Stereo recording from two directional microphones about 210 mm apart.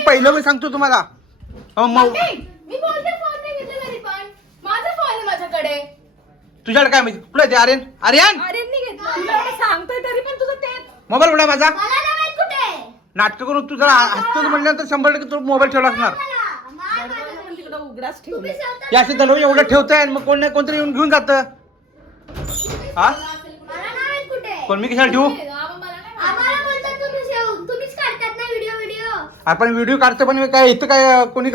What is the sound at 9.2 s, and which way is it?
A child's voice, centre (ahead or behind).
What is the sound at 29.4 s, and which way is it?
A man's voice, 15° right (ahead or behind).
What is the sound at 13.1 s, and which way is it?
A man's voice, 5° right (ahead or behind).